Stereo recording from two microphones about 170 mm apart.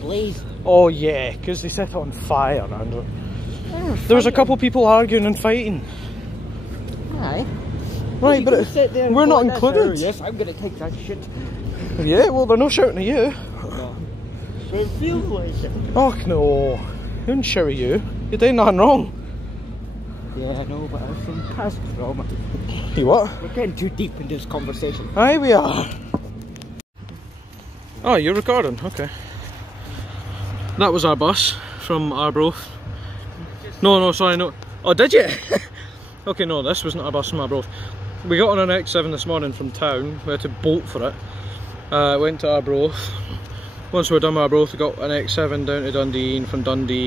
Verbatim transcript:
blazing. Oh yeah, because they set it on fire. And there was a couple people arguing and fighting. Aye. Right, but it, we're not included. Yes, I'm gonna take that shit. Yeah, well they're not shouting at you. No. It feels like it. Oh no, who didn't shout at you? You're doing nothing wrong. Yeah, I know, but I've seen past trauma. You what? We're getting too deep in this conversation. Aye, we are. Oh, you're recording? Okay. That was our bus from Arbroath. No, no, sorry, no. Oh, did you? Okay, no, this wasn't a bus from Arbroath. We got on an X seven this morning from town. We had to bolt for it. Uh, went to Arbroath. Once we were done with Arbroath, we got an X seven down to Dundee, and from Dundee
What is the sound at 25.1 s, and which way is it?
Speech, 15° left (ahead or behind).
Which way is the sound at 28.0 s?
10° right (ahead or behind).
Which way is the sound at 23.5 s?
10° left (ahead or behind).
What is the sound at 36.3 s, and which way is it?
Speech, 5° right (ahead or behind).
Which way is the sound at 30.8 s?
Centre (ahead or behind).